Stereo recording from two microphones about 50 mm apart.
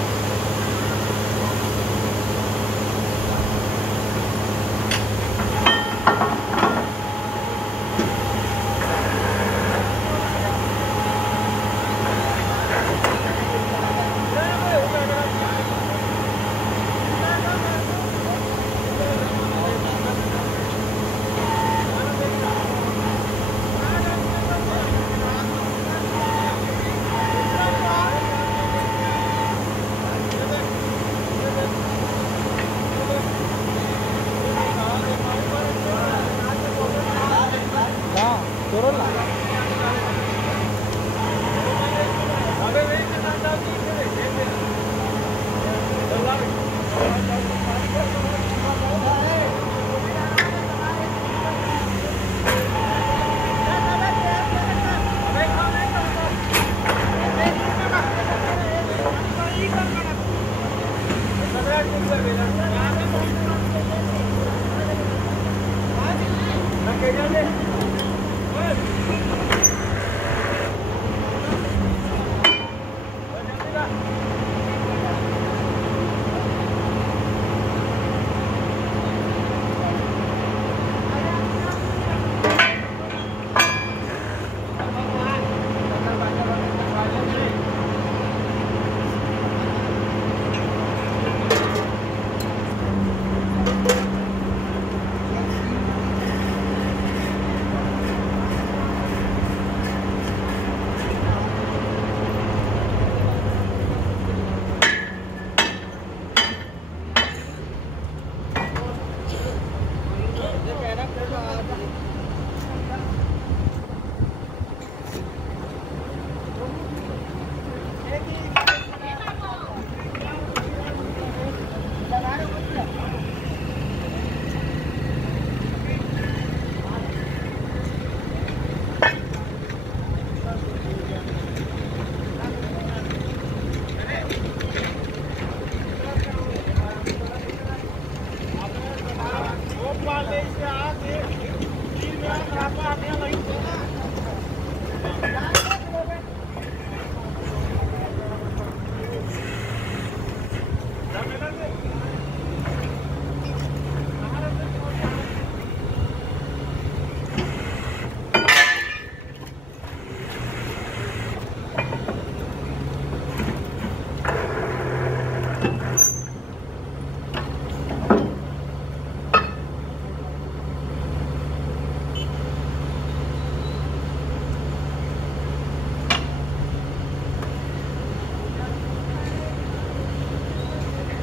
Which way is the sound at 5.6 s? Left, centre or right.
Left.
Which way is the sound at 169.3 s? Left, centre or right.
Left.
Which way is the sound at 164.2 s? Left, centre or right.
Left.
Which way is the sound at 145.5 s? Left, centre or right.
Right.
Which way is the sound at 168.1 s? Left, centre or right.
Left.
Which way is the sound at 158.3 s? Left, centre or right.
Left.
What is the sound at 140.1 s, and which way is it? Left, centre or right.
Boat, centre.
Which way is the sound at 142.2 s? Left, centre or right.
Centre.